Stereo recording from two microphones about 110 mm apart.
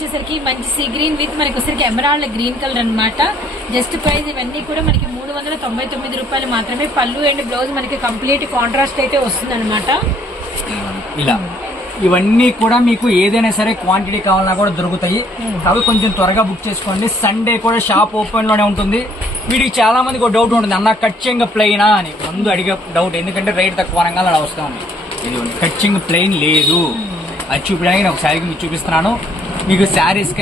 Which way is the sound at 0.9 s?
45° right (ahead or behind).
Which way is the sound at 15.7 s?
25° left (ahead or behind).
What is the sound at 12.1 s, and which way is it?
Speech, 5° left (ahead or behind).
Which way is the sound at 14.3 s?
30° left (ahead or behind).